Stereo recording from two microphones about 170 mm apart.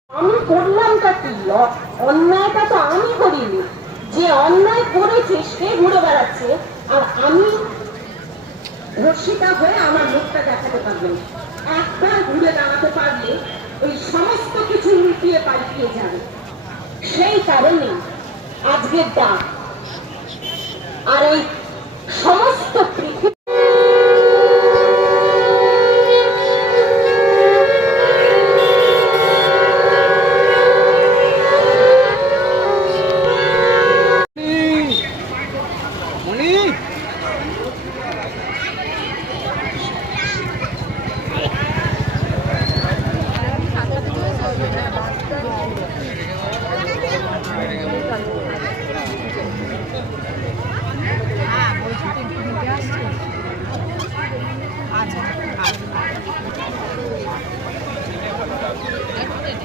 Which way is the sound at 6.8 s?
45° right (ahead or behind).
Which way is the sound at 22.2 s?
20° right (ahead or behind).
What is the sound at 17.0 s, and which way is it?
A woman's voice, 60° right (ahead or behind).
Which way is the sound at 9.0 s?
70° right (ahead or behind).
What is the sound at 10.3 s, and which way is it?
Speech, 85° right.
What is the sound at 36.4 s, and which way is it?
Vehicle, 90° right.